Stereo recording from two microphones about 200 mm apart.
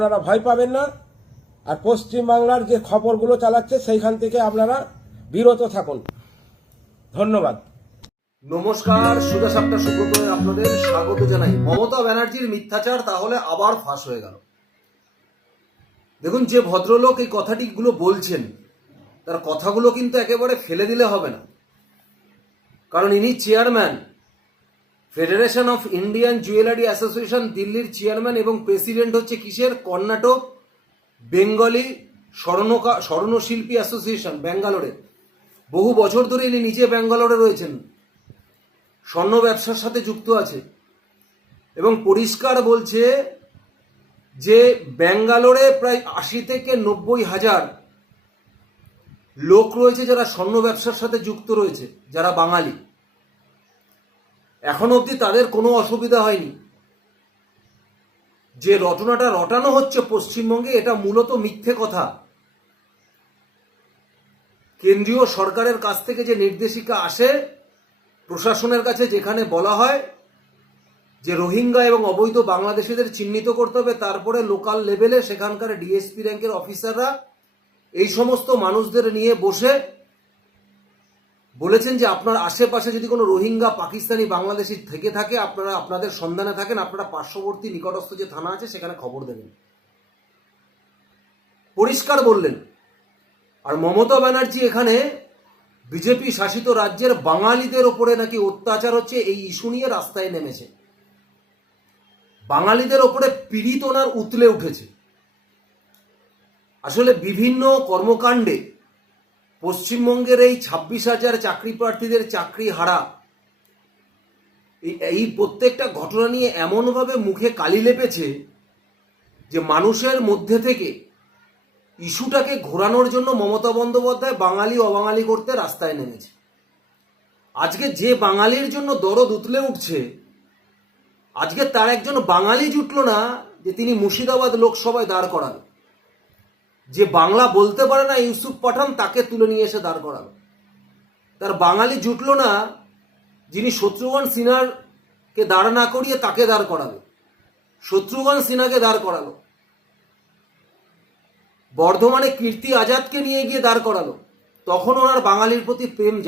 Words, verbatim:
আপনারা ভয় পাবেন না। আর পশ্চিম বাংলার যে খবরগুলো চালাচ্ছে সেইখান থেকে আপনারা বিরত থাকুন। ধন্যবাদ। নমস্কার, সুধা সাপ্তাহ সুব্রতয় আপনাদের স্বাগত জানাই। মমতা ব্যানার্জির মিথ্যাচার তাহলে আবার ফাঁস হয়ে গেল। দেখুন, যে ভদ্রলোক এই কথাটিগুলো বলছেন তার কথাগুলো কিন্তু একেবারে ফেলে দিলে হবে না, কারণ ইনি chairman, federation of Indian jewellery association দিল্লির চেয়ারম্যান এবং প্রেসিডেন্ট হচ্ছে কিসের? কর্ণাটক বেঙ্গলি স্বর্ণকা স্বর্ণশিল্পী অ্যাসোসিয়েশন ব্যাঙ্গালোরে। বহু বছর ধরে ইনি নিজে ব্যাঙ্গালোরে রয়েছেন, স্বর্ণ ব্যবসার সাথে যুক্ত আছে এবং পরিষ্কার বলছে যে ব্যাঙ্গালোরে প্রায় আশি থেকে নব্বই হাজার লোক রয়েছে যারা স্বর্ণ ব্যবসার সাথে যুক্ত রয়েছে, যারা বাঙালি। এখন অবধি তাদের কোনো অসুবিধা হয়নি। যে রটনাটা রটানো হচ্ছে পশ্চিমবঙ্গে, এটা মূলত মিথ্যে কথা। কেন্দ্রীয় সরকারের কাছ থেকে যে নির্দেশিকা আসে প্রশাসনের কাছে, যেখানে বলা হয় যে রোহিঙ্গা এবং অবৈধ বাংলাদেশিদের চিহ্নিত করতে হবে, তারপরে লোকাল লেভেলে সেখানকার ডিএসপি র্যাঙ্কের অফিসাররা এই সমস্ত মানুষদের নিয়ে বসে বলেছেন যে আপনার আশেপাশে যদি কোনো রোহিঙ্গা, পাকিস্তানি, বাংলাদেশি থেকে থাকে, আপনারা আপনাদের সন্ধানে থাকেন, আপনারা পার্শ্ববর্তী নিকটস্থ যে থানা আছে সেখানে খবর দেবেন। পরিষ্কার বললেন। আর মমতা ব্যানার্জি এখানে বিজেপি শাসিত রাজ্যের বাঙালিদের ওপরে নাকি অত্যাচার হচ্ছে এই ইস্যু নিয়ে রাস্তায় নেমেছে। বাঙালিদের ওপরে পীড়িত ওনার উতলে উঠেছে। আসলে বিভিন্ন কর্মকাণ্ডে পশ্চিমবঙ্গের এই ছাব্বিশ হাজার চাকরি প্রার্থীদের চাকরি হারা, এই প্রত্যেকটা ঘটনা নিয়ে এমনভাবে মুখে কালি লেপেছে যে মানুষের মধ্যে থেকে ইস্যুটাকে ঘোরানোর জন্য মমতা বন্দ্যোপাধ্যায় বাঙালি অবাঙালি করতে রাস্তায় নেমেছে। আজকে যে বাঙালির জন্য দরদ উতলে উঠছে, আজকে তার একজন বাঙালি জুটল না যে তিনি মুর্শিদাবাদ লোকসভায় দাঁড় করান। যে বাংলা বলতে পারে না ইউসুফ পাঠান, তাকে তুলে নিয়ে এসে দাঁড় করাল। তার বাঙালি জুটল না যিনি শত্রুঘ্ন সিনহাকে দাঁড় না করিয়ে তাকে দাঁড় করালো, শত্রুঘ্ন সিনহাকে দাঁড় করালো। বর্ধমানে কীর্তি আজাদকে নিয়ে গিয়ে দাঁড় করালো। তখন ওনার বাঙালির প্রতি প্রেম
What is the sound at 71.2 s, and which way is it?
A man's voice, 15° right (ahead or behind).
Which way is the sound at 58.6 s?
15° right (ahead or behind).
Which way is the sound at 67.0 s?
15° right (ahead or behind).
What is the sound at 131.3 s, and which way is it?
A man's voice, 15° right (ahead or behind).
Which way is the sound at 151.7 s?
15° right (ahead or behind).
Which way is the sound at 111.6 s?
15° right (ahead or behind).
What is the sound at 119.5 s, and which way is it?
A man's voice, 15° right (ahead or behind).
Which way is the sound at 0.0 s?
Centre (ahead or behind).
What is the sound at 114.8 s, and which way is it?
A man's voice, 15° right (ahead or behind).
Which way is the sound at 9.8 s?
Centre (ahead or behind).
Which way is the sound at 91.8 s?
15° right (ahead or behind).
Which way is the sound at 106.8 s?
15° right (ahead or behind).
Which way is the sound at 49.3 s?
15° right (ahead or behind).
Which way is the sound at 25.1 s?
15° right (ahead or behind).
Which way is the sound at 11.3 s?
15° right (ahead or behind).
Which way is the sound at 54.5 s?
15° right (ahead or behind).